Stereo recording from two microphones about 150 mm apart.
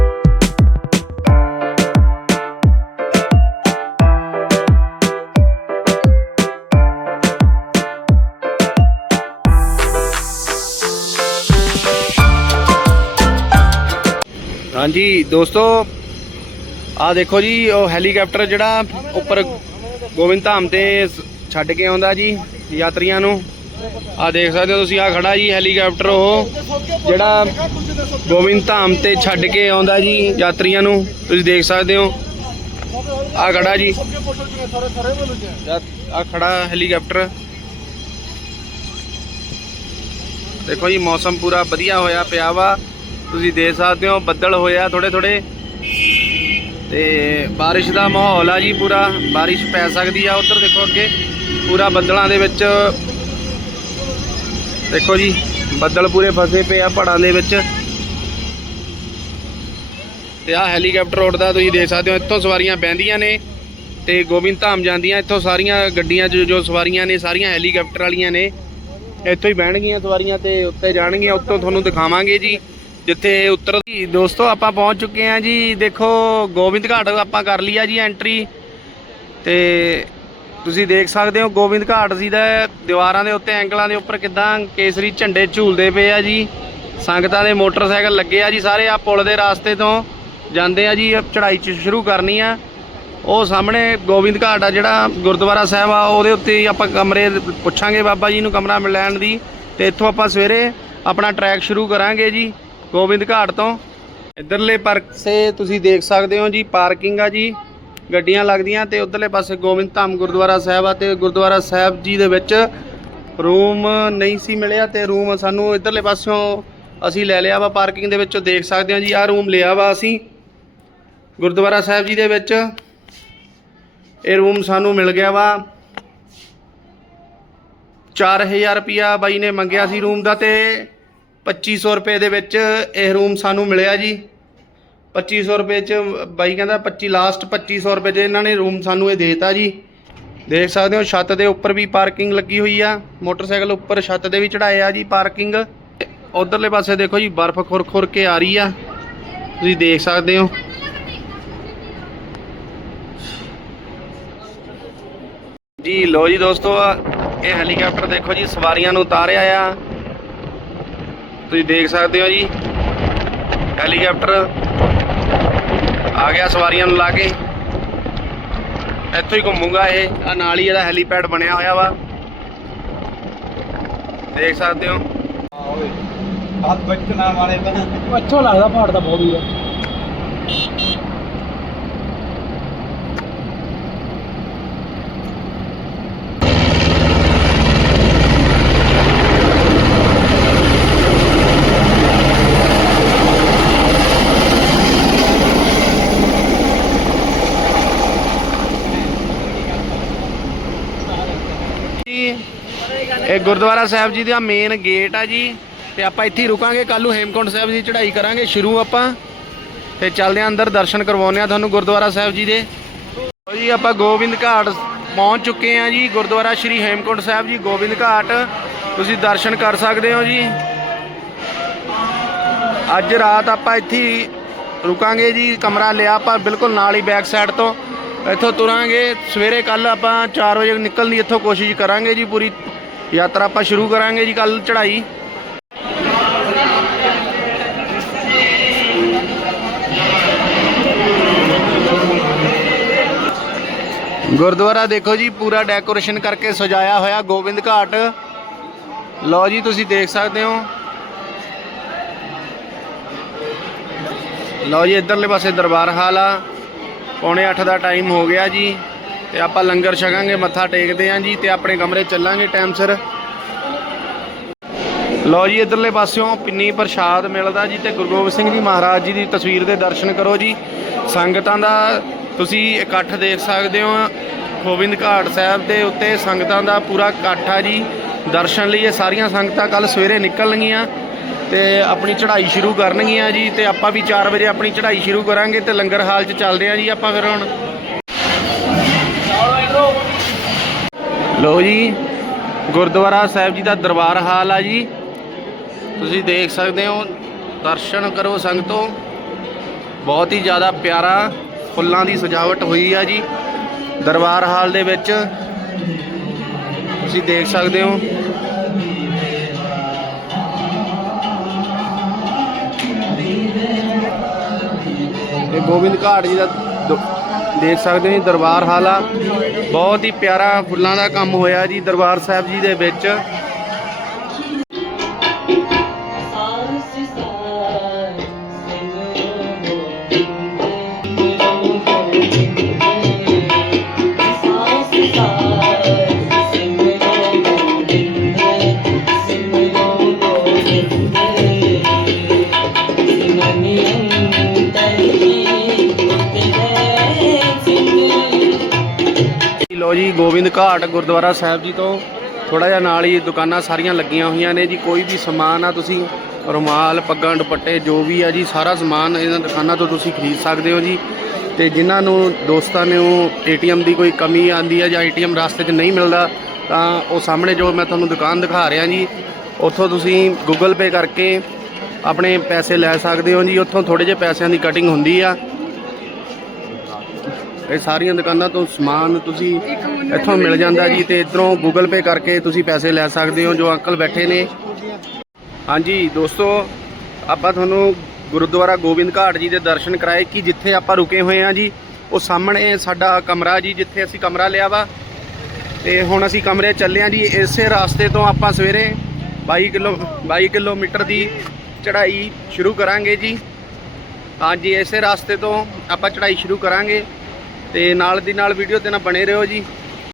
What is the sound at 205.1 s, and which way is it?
Speech, 5° left (ahead or behind).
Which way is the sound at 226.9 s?
5° right (ahead or behind).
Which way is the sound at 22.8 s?
15° right (ahead or behind).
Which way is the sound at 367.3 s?
10° right (ahead or behind).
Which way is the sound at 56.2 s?
20° right (ahead or behind).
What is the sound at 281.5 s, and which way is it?
Speech, 25° right (ahead or behind).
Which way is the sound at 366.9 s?
30° right (ahead or behind).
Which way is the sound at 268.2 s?
20° right (ahead or behind).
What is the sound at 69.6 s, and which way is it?
Speech, 20° right (ahead or behind).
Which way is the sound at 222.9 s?
15° right (ahead or behind).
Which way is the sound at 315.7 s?
30° right (ahead or behind).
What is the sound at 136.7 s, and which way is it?
Speech, 10° right (ahead or behind).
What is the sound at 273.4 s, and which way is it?
Speech, centre (ahead or behind).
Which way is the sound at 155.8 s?
Centre (ahead or behind).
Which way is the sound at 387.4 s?
15° right (ahead or behind).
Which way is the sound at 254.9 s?
5° right (ahead or behind).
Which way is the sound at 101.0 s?
5° right (ahead or behind).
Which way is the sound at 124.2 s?
10° right (ahead or behind).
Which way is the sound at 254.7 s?
5° left (ahead or behind).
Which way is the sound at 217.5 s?
20° right (ahead or behind).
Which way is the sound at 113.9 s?
15° right (ahead or behind).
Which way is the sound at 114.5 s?
30° right (ahead or behind).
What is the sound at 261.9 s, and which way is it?
Speech, 30° right (ahead or behind).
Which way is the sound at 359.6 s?
25° right (ahead or behind).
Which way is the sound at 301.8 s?
20° right (ahead or behind).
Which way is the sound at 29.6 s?
15° left (ahead or behind).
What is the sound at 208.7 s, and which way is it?
Speech, 15° left (ahead or behind).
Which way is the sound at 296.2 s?
Centre (ahead or behind).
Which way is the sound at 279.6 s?
25° right (ahead or behind).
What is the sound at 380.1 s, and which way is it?
Speech, 10° right (ahead or behind).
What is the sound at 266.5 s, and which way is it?
A man's voice, centre (ahead or behind).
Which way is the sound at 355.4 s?
20° right (ahead or behind).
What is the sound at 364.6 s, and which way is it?
Speech, 10° right (ahead or behind).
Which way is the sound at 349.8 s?
10° left (ahead or behind).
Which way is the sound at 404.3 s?
5° right (ahead or behind).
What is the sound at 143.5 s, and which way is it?
Speech, 5° left (ahead or behind).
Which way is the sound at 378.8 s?
30° right (ahead or behind).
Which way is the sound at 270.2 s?
20° left (ahead or behind).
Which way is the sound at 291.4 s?
10° right (ahead or behind).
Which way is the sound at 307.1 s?
20° right (ahead or behind).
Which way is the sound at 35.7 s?
25° right (ahead or behind).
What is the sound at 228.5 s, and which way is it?
Speech, centre (ahead or behind).